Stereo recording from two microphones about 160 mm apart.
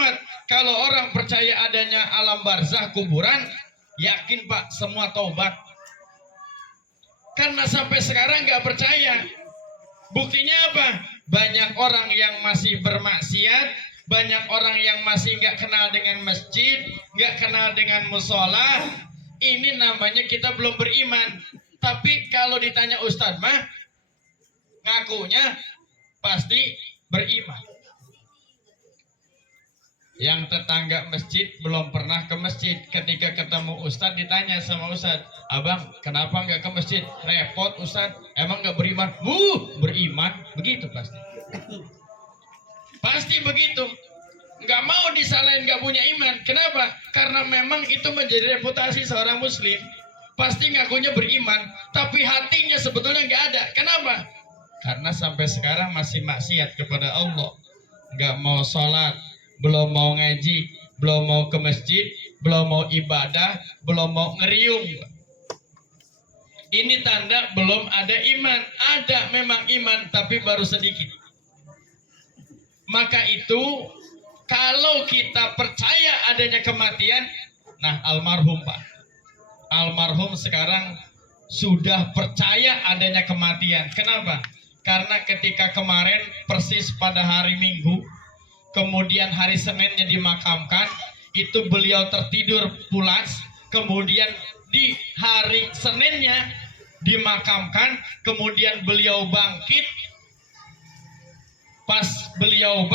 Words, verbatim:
Kalau orang percaya adanya alam barzah kuburan, yakin Pak semua taubat. Karena sampai sekarang nggak percaya. Buktinya apa? Banyak orang yang masih bermaksiat, banyak orang yang masih nggak kenal dengan masjid, nggak kenal dengan musola. Ini namanya kita belum beriman. Tapi kalau ditanya Ustadz mah, ngakunya pasti beriman. Yang tetangga masjid belum pernah ke masjid. Ketika ketemu Ustadz ditanya sama Ustadz, abang kenapa nggak ke masjid? Repot Ustadz, emang nggak beriman? Wuh, beriman, begitu pasti. Pasti begitu. Nggak mau disalahin nggak punya iman. Kenapa? Karena memang itu menjadi reputasi seorang muslim. Pasti ngakunya beriman, tapi hatinya sebetulnya nggak ada. Kenapa? Karena sampai sekarang masih maksiat kepada Allah. Nggak mau sholat, belum mau ngaji, belum mau ke masjid, belum mau ibadah, belum mau ngeriung. Ini tanda belum ada iman. Ada memang iman, tapi baru sedikit. Maka itu, kalau kita percaya adanya kematian, nah almarhum Pak, almarhum sekarang sudah percaya adanya kematian. Kenapa? Karena ketika kemarin persis pada hari Minggu, kemudian hari Seninnya dimakamkan, itu beliau tertidur pulas, kemudian di hari Seninnya dimakamkan, kemudian beliau bangkit. Pas beliau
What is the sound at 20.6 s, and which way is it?
A man's voice, 30° right (ahead or behind).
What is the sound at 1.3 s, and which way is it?
A man's voice, 30° right (ahead or behind).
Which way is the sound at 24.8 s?
30° right (ahead or behind).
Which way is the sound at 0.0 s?
30° right (ahead or behind).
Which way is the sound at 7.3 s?
30° right (ahead or behind).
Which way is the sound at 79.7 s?
25° right (ahead or behind).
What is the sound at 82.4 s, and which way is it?
Speech, 30° right (ahead or behind).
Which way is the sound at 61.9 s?
30° right (ahead or behind).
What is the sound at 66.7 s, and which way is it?
A man's voice, 30° right (ahead or behind).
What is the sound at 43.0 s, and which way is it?
A man's voice, 30° right (ahead or behind).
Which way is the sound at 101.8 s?
30° right (ahead or behind).